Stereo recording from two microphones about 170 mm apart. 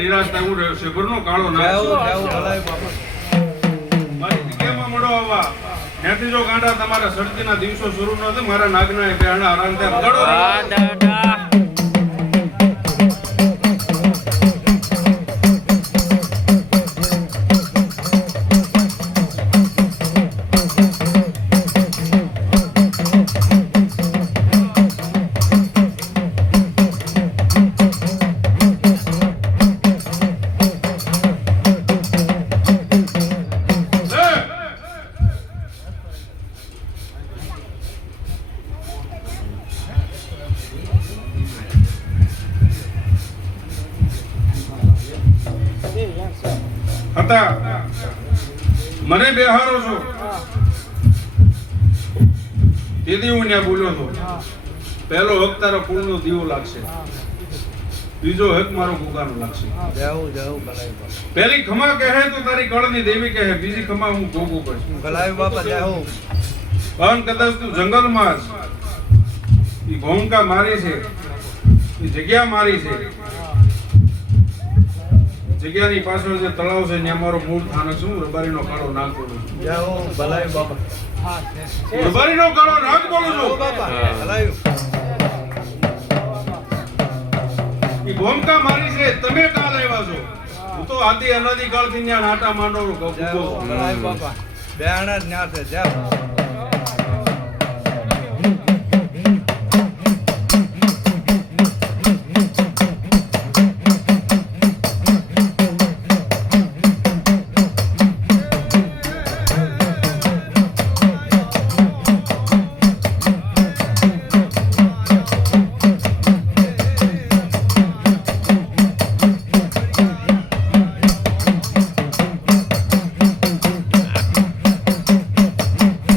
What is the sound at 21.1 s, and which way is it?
Music, 25° left (ahead or behind).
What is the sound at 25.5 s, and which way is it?
Music, 25° left (ahead or behind).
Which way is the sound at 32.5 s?
25° left (ahead or behind).